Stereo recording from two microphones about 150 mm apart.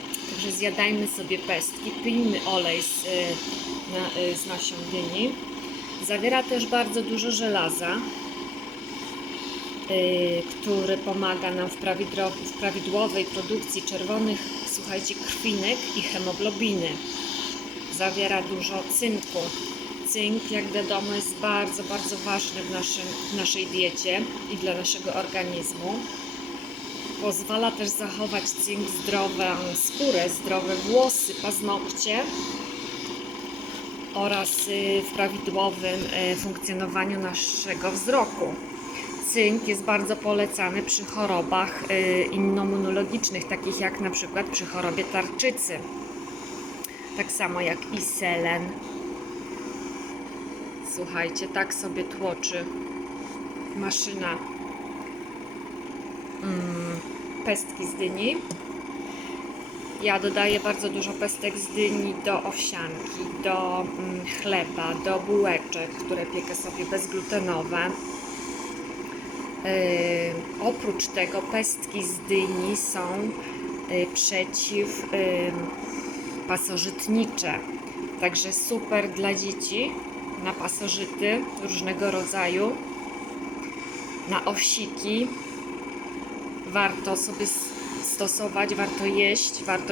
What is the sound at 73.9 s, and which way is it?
Speech, 10° right (ahead or behind).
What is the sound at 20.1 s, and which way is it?
Speech, 10° right (ahead or behind).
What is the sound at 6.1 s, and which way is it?
Speech, 5° right (ahead or behind).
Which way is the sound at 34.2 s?
5° right (ahead or behind).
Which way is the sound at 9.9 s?
15° right (ahead or behind).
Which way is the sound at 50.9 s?
5° right (ahead or behind).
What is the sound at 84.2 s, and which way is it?
Speech, 5° right (ahead or behind).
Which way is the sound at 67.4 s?
5° right (ahead or behind).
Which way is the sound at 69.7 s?
5° right (ahead or behind).